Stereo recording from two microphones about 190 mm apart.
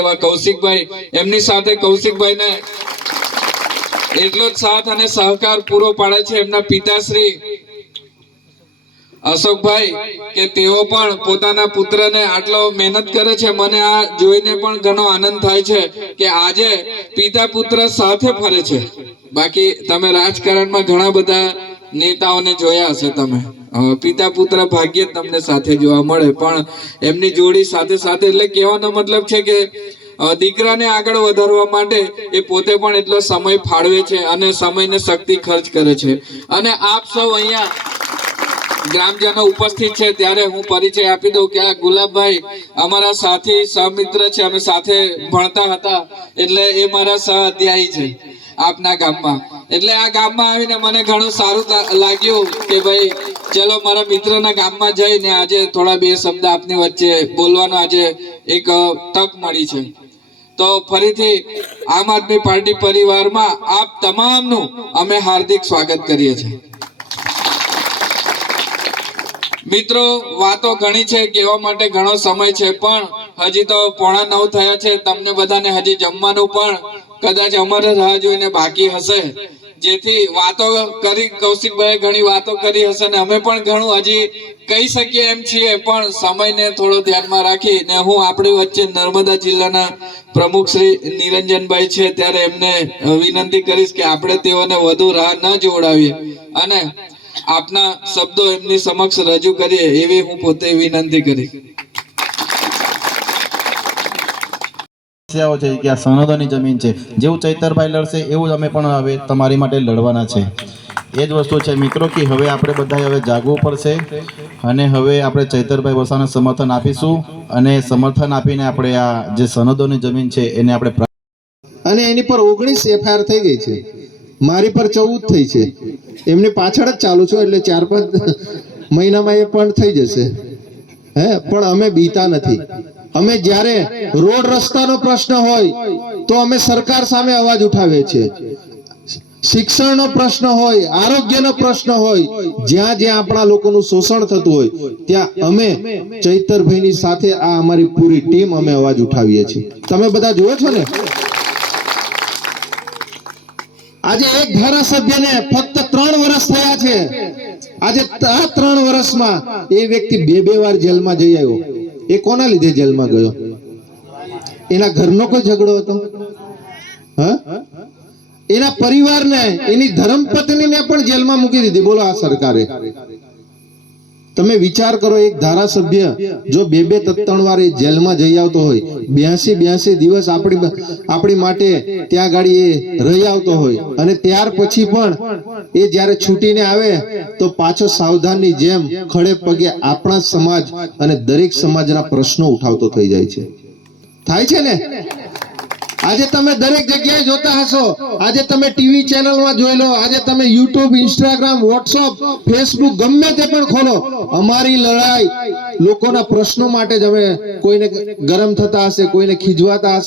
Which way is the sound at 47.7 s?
35° right (ahead or behind).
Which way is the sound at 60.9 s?
35° right (ahead or behind).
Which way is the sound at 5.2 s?
20° left (ahead or behind).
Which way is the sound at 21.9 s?
20° left (ahead or behind).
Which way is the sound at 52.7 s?
25° left (ahead or behind).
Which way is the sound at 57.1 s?
35° right (ahead or behind).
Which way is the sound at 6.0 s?
35° right (ahead or behind).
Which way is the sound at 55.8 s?
25° left (ahead or behind).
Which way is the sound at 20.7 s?
15° left (ahead or behind).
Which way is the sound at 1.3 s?
30° right (ahead or behind).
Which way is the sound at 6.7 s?
20° left (ahead or behind).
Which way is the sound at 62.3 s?
25° left (ahead or behind).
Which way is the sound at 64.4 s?
35° right (ahead or behind).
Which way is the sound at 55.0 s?
35° right (ahead or behind).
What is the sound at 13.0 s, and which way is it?
A man's voice, 35° right (ahead or behind).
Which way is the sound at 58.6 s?
25° left (ahead or behind).